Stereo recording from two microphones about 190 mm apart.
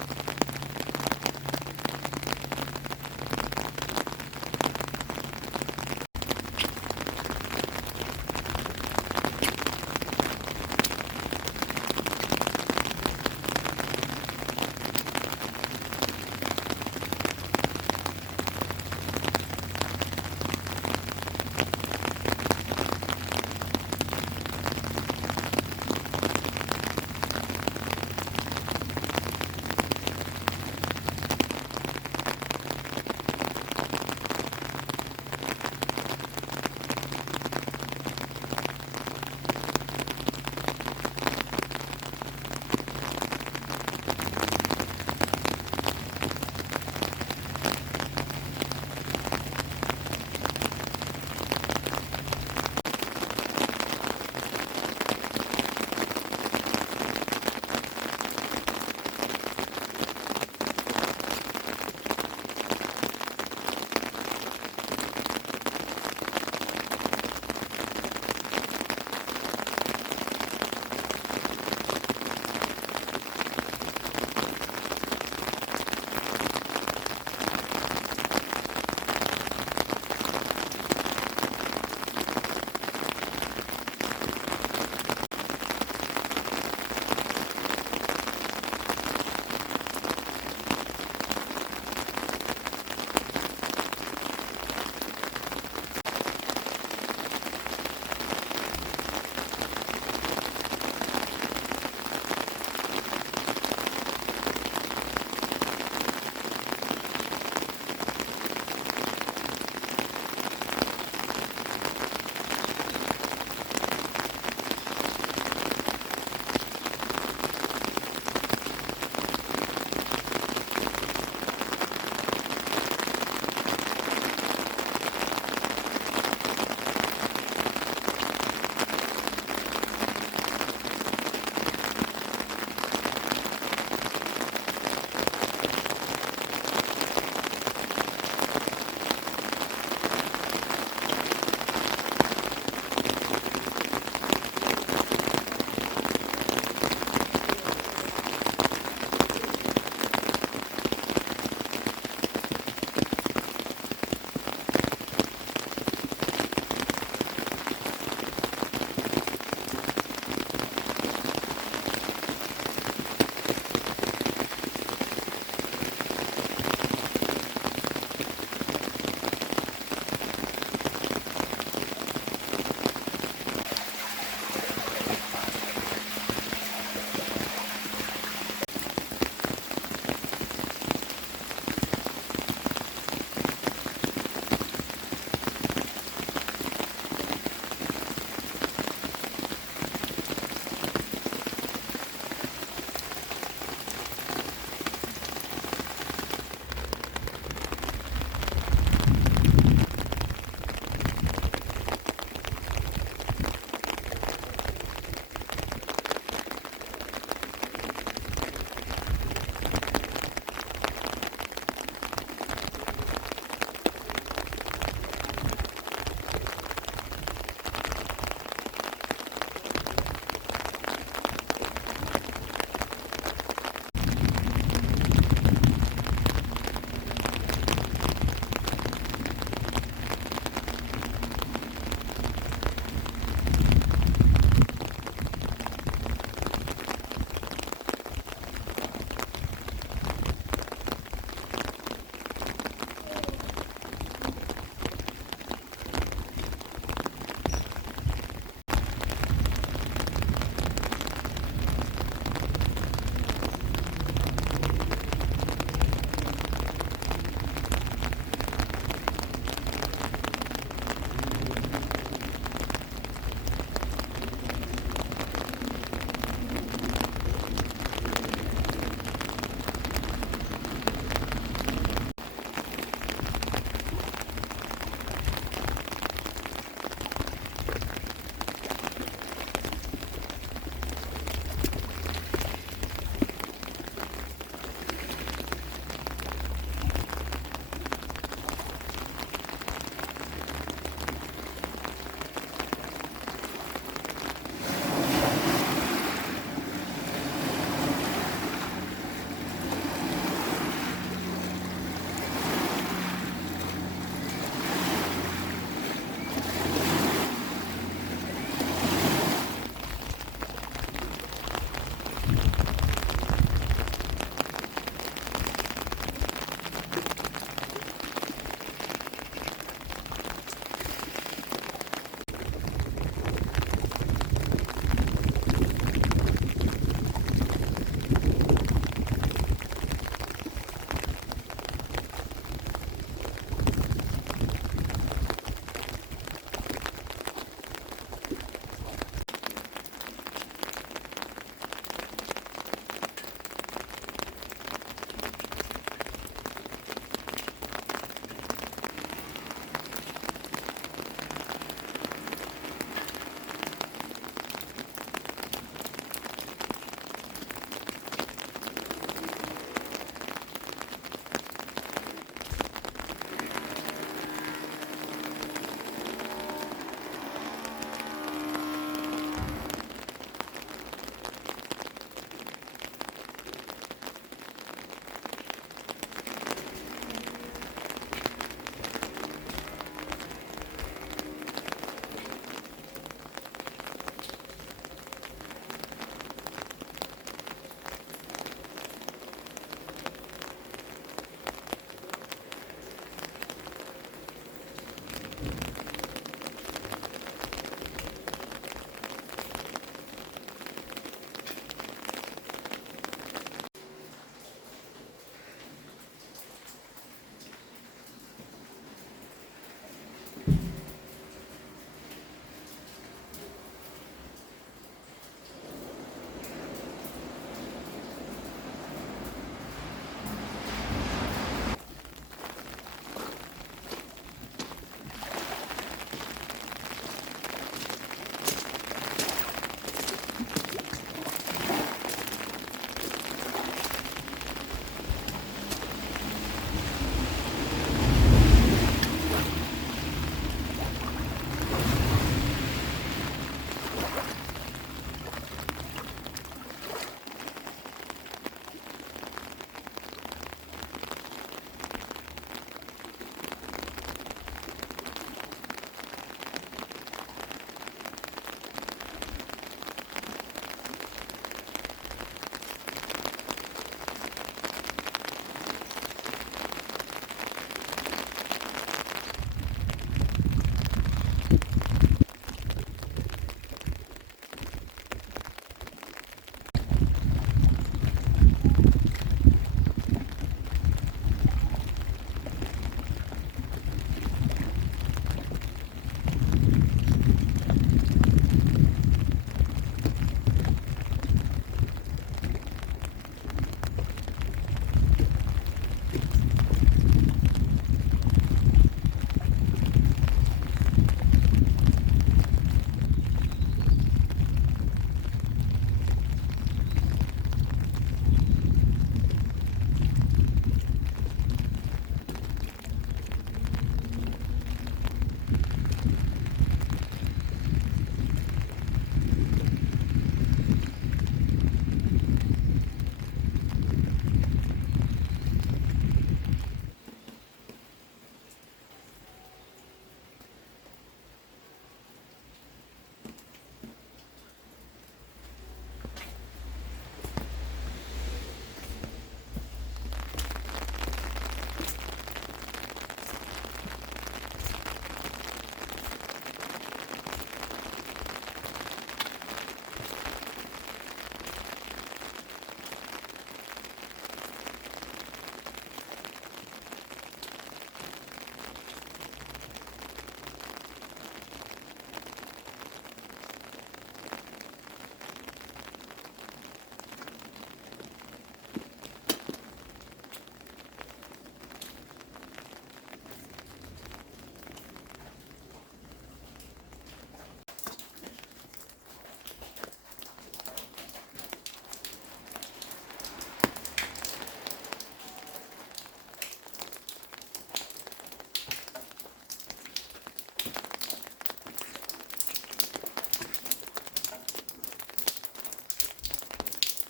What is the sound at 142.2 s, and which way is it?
Rain on surface, 15° right (ahead or behind).